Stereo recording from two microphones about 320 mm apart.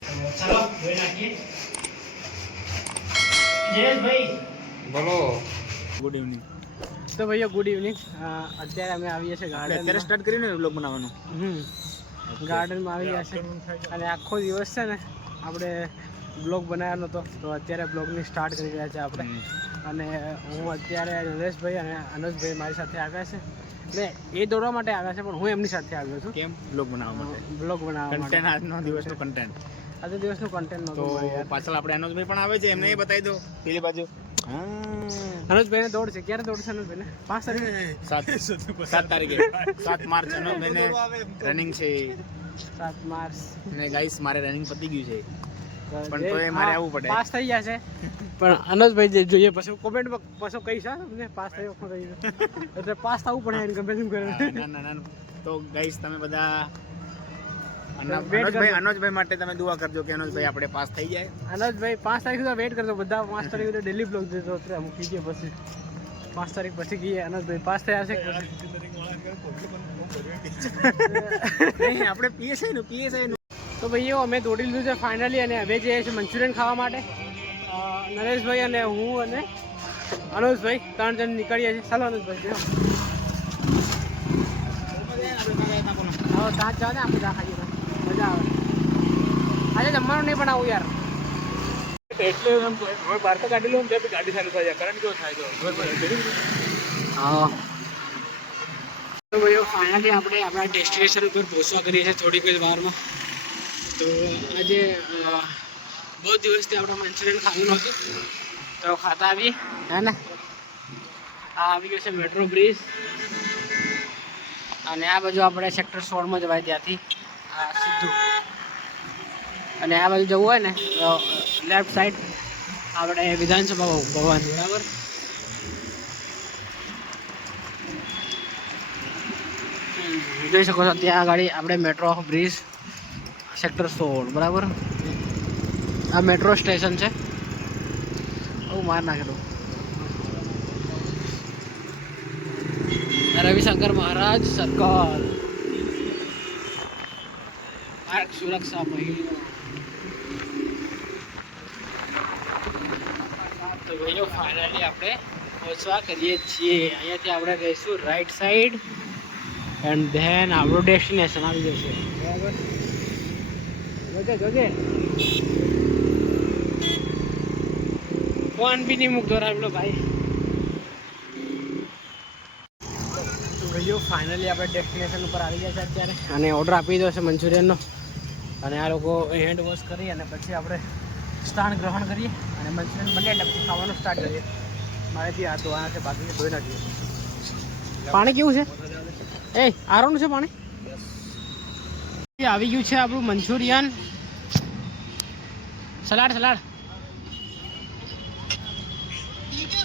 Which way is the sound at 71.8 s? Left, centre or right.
Centre.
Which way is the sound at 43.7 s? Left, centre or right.
Centre.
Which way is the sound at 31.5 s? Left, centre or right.
Centre.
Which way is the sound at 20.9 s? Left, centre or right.
Centre.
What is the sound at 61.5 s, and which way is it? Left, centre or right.
Speech, centre.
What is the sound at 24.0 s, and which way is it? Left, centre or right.
Speech, centre.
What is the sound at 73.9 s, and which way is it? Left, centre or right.
Speech, centre.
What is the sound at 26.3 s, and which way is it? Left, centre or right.
Speech, centre.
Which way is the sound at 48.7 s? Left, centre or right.
Centre.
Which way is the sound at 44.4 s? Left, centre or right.
Centre.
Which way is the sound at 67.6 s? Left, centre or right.
Centre.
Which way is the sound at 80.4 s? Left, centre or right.
Centre.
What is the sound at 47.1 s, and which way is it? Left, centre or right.
Speech, centre.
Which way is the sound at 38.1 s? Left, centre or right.
Centre.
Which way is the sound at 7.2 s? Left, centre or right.
Centre.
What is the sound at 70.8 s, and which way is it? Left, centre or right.
Speech, centre.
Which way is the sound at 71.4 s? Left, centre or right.
Centre.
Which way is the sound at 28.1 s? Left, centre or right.
Centre.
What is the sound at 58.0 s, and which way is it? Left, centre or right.
Speech, centre.